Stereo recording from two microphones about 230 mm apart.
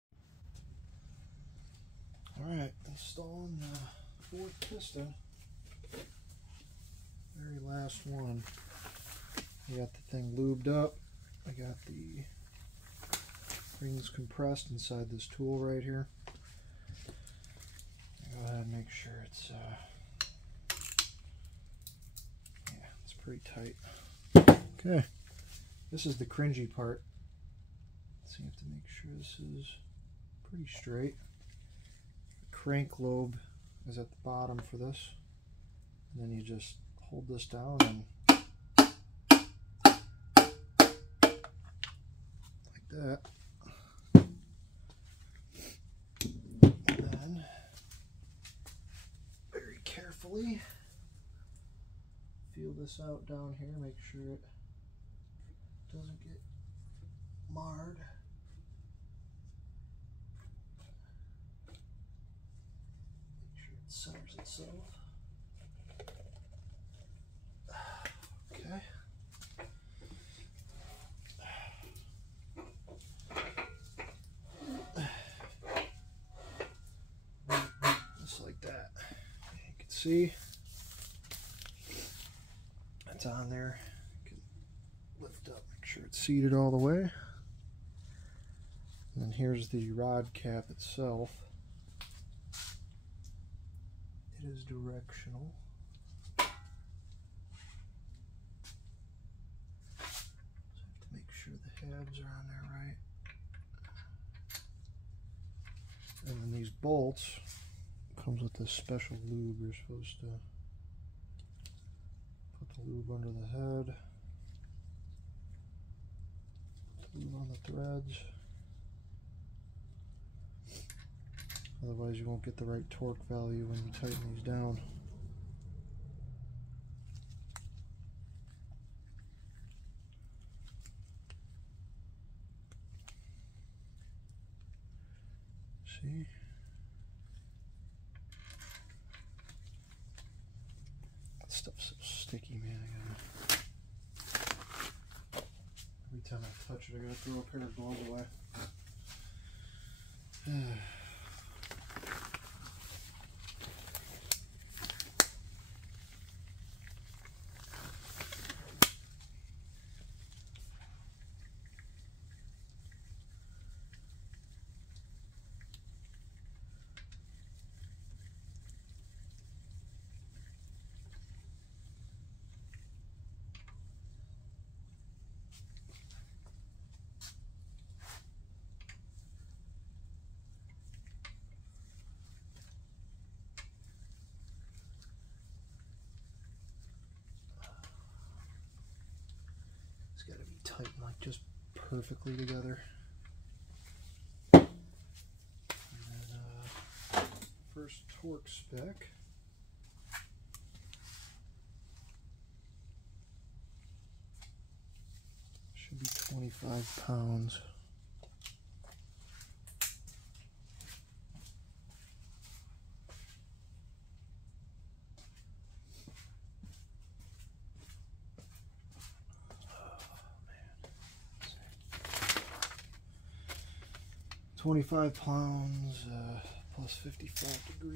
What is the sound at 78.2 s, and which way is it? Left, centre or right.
Music, right.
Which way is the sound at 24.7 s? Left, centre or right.
Right.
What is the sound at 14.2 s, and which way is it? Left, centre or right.
Speech, right.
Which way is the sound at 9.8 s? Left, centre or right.
Right.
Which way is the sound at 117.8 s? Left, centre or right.
Right.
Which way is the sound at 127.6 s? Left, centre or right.
Centre.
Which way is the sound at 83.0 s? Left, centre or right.
Right.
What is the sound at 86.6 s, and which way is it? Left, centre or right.
Speech, centre.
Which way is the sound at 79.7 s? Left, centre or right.
Right.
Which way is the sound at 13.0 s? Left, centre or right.
Centre.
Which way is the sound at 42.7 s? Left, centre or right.
Right.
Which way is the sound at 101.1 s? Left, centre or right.
Centre.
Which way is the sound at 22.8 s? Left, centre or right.
Right.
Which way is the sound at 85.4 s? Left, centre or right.
Right.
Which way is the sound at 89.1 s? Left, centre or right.
Right.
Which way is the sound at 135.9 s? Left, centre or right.
Right.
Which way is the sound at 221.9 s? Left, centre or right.
Centre.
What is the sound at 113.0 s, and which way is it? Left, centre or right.
Speech, right.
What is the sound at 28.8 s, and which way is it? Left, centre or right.
Speech, right.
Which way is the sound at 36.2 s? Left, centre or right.
Right.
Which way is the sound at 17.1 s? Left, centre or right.
Left.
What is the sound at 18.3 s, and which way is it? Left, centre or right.
Speech, right.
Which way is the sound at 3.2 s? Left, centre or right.
Right.